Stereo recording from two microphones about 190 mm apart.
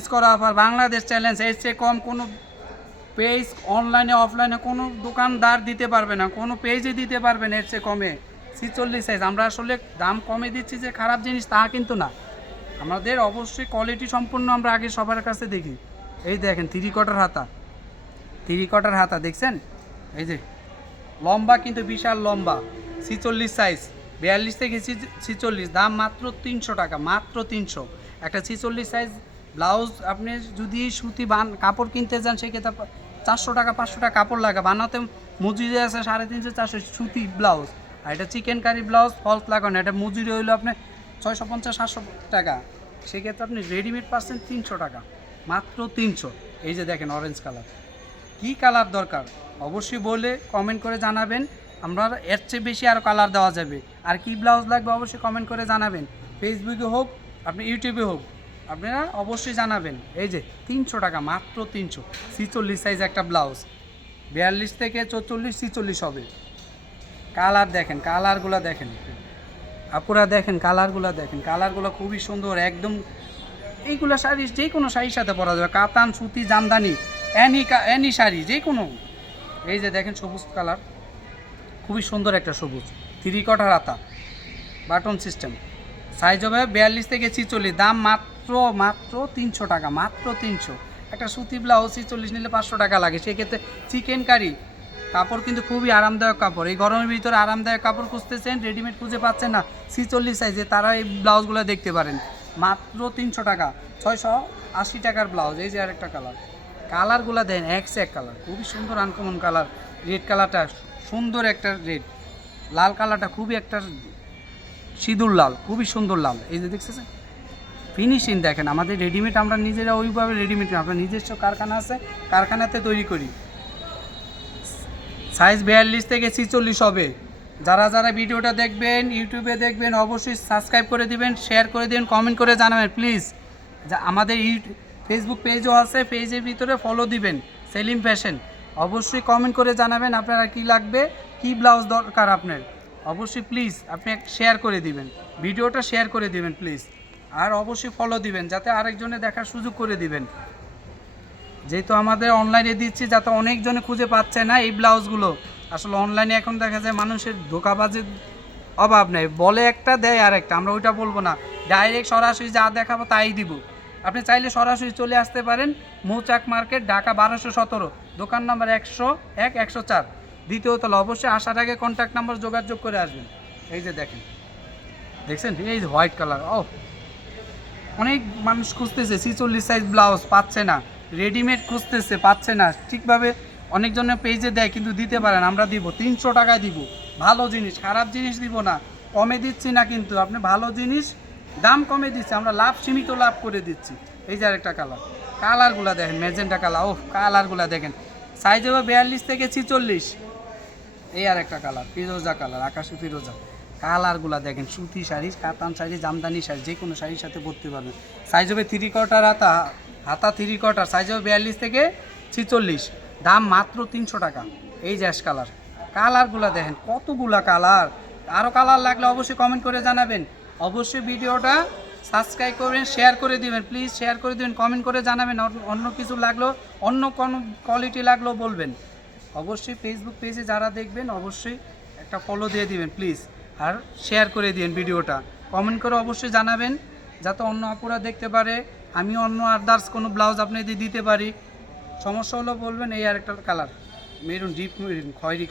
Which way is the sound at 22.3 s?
5° left (ahead or behind).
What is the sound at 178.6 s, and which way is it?
A man's voice, 20° left (ahead or behind).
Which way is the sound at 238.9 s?
20° left (ahead or behind).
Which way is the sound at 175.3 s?
5° left (ahead or behind).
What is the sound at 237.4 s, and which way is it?
Speech, 10° right (ahead or behind).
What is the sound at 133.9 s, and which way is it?
Speech, 5° left (ahead or behind).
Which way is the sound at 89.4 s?
15° left (ahead or behind).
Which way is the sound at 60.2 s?
15° left (ahead or behind).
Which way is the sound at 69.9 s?
10° left (ahead or behind).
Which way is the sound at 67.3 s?
10° left (ahead or behind).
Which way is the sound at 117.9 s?
10° left (ahead or behind).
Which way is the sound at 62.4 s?
10° left (ahead or behind).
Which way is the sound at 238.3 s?
5° left (ahead or behind).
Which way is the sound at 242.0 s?
20° left (ahead or behind).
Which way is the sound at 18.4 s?
10° left (ahead or behind).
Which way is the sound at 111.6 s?
5° left (ahead or behind).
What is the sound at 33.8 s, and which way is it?
A man's voice, centre (ahead or behind).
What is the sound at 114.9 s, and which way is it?
Speech, 10° right (ahead or behind).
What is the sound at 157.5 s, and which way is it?
A man's voice, 20° left (ahead or behind).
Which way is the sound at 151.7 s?
10° left (ahead or behind).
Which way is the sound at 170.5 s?
15° left (ahead or behind).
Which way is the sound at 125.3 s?
5° left (ahead or behind).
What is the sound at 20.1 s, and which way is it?
A man's voice, centre (ahead or behind).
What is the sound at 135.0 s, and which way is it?
Speech, 15° left (ahead or behind).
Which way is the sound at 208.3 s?
10° left (ahead or behind).